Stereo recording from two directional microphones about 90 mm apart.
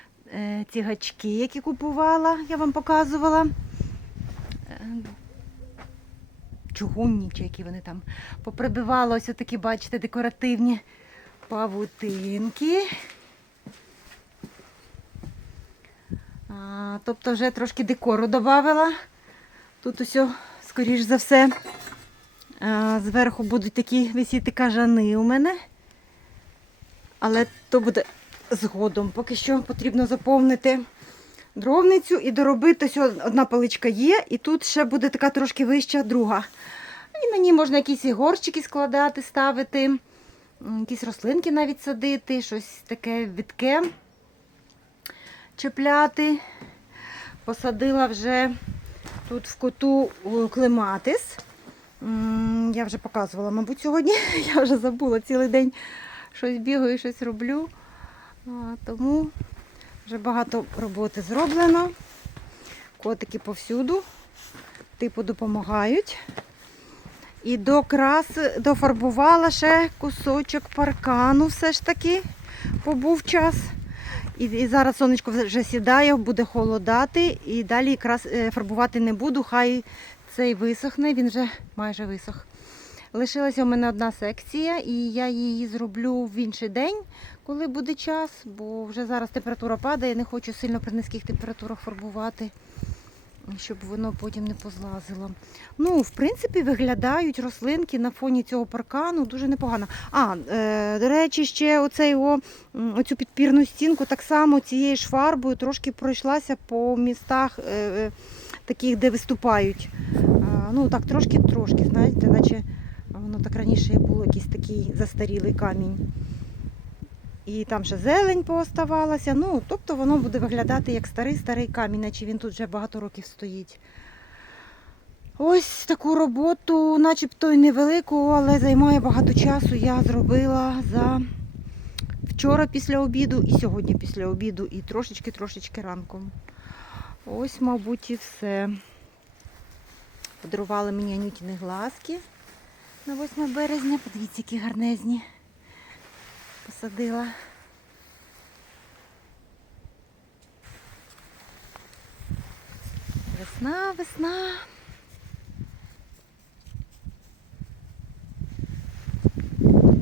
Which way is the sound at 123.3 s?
55° left (ahead or behind).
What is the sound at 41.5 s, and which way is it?
Speech, 40° left (ahead or behind).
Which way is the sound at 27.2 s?
35° left (ahead or behind).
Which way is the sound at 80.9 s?
10° left (ahead or behind).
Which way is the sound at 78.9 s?
30° left (ahead or behind).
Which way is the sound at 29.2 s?
55° left (ahead or behind).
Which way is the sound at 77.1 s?
35° left (ahead or behind).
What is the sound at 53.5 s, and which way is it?
Speech, 40° left (ahead or behind).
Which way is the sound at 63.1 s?
40° left (ahead or behind).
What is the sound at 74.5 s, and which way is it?
Speech, 35° left (ahead or behind).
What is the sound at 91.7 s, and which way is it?
Speech, 10° left (ahead or behind).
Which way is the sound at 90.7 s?
5° left (ahead or behind).